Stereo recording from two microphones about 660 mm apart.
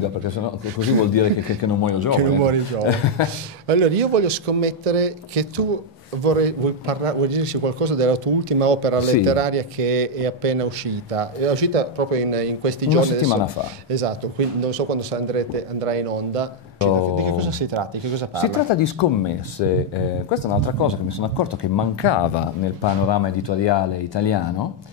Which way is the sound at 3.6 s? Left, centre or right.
Right.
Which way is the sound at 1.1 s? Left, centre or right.
Left.